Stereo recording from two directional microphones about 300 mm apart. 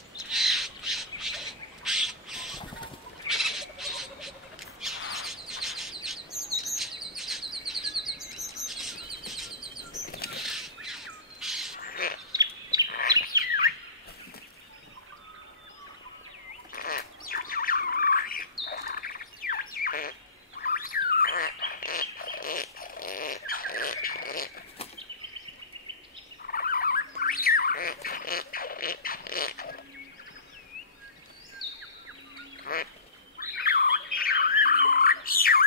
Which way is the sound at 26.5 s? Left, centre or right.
Left.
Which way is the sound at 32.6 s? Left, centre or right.
Left.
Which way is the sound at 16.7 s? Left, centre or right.
Left.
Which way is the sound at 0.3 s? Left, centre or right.
Centre.